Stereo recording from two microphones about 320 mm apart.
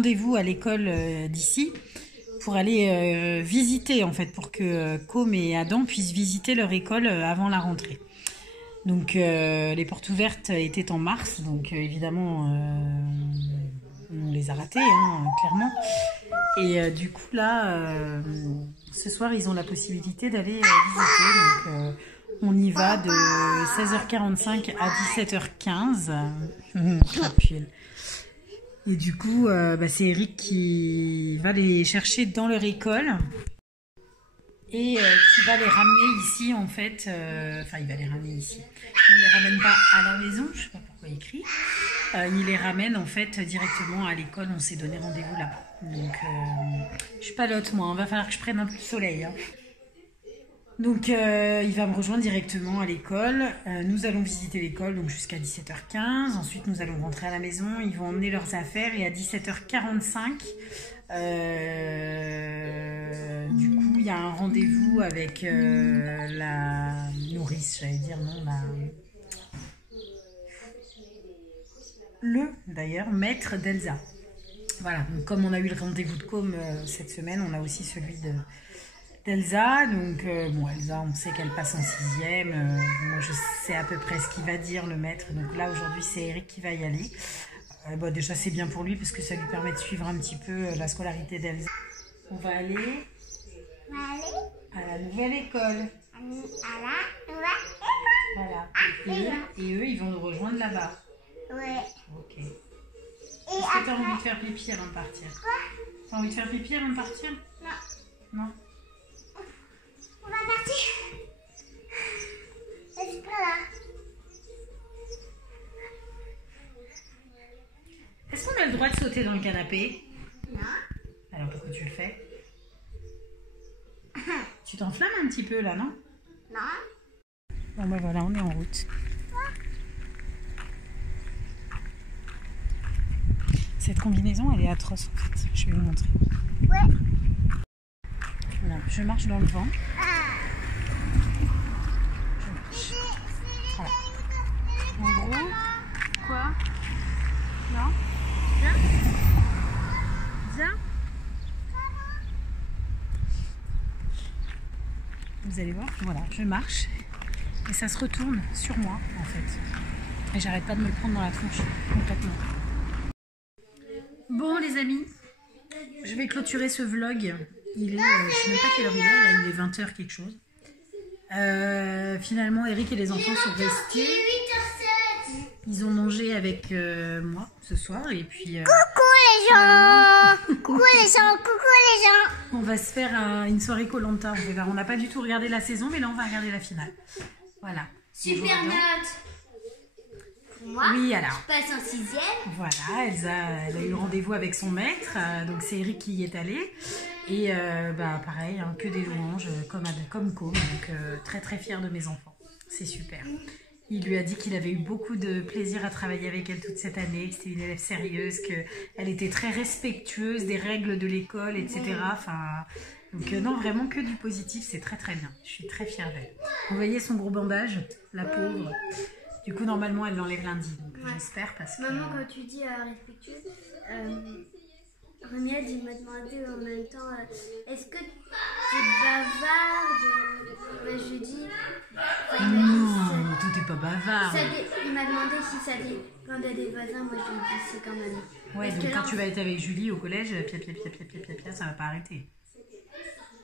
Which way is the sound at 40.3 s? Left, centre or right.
Centre.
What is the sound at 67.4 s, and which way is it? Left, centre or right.
A woman's voice, centre.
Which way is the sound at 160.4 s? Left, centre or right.
Centre.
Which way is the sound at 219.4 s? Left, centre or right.
Centre.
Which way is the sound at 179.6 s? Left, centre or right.
Left.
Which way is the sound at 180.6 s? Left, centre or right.
Left.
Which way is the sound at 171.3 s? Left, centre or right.
Centre.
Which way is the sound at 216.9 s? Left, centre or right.
Centre.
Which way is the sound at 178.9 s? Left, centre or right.
Left.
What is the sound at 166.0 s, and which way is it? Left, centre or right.
Speech, centre.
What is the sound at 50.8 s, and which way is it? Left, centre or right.
Speech, centre.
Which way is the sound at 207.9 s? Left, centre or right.
Centre.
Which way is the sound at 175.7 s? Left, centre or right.
Centre.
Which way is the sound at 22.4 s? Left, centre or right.
Centre.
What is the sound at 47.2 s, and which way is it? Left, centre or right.
Speech, centre.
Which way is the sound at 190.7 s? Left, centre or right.
Centre.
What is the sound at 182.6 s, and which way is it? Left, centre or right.
A woman's voice, centre.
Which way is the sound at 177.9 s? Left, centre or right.
Centre.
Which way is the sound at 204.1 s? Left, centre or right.
Centre.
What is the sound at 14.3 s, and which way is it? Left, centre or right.
Speech, centre.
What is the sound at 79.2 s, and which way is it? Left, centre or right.
Speech, centre.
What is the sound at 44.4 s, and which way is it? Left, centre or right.
Speech, centre.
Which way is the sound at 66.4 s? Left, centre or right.
Centre.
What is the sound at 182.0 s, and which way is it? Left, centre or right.
A child's voice, centre.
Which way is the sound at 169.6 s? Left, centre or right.
Centre.